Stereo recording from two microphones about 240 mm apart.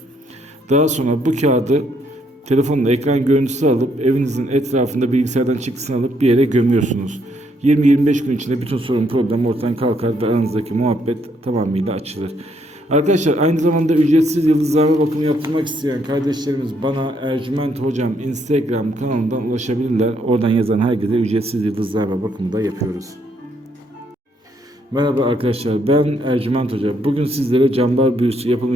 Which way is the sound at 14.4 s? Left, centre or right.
Right.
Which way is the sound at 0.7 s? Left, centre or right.
Right.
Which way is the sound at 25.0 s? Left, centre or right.
Centre.